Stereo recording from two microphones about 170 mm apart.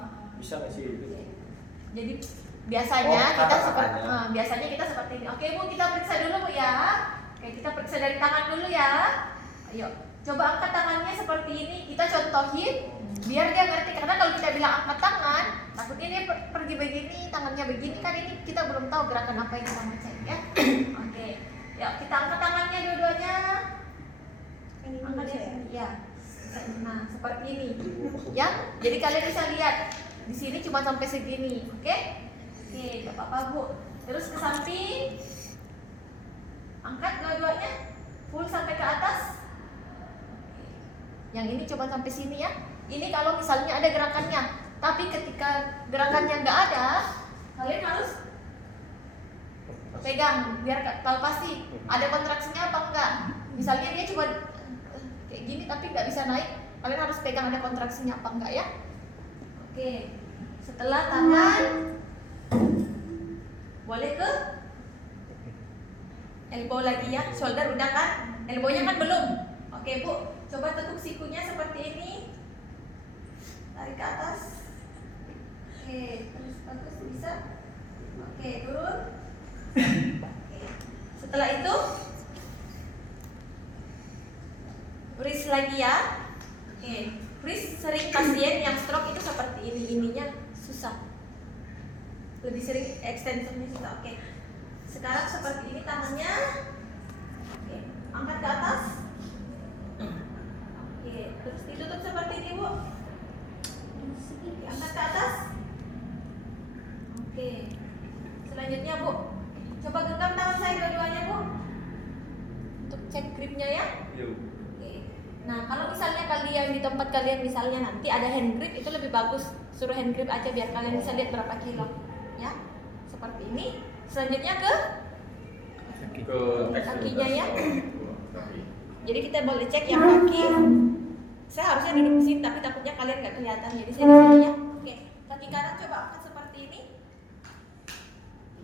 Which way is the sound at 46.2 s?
10° right (ahead or behind).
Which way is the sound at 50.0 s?
15° right (ahead or behind).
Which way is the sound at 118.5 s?
25° right (ahead or behind).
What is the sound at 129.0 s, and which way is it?
A woman's voice, 35° right (ahead or behind).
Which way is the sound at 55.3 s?
15° right (ahead or behind).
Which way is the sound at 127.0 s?
25° right (ahead or behind).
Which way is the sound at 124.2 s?
25° right (ahead or behind).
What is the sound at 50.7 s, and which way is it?
A woman's voice, 20° right (ahead or behind).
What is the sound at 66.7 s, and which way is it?
A woman's voice, 10° right (ahead or behind).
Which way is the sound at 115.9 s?
20° right (ahead or behind).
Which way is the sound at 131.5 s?
35° right (ahead or behind).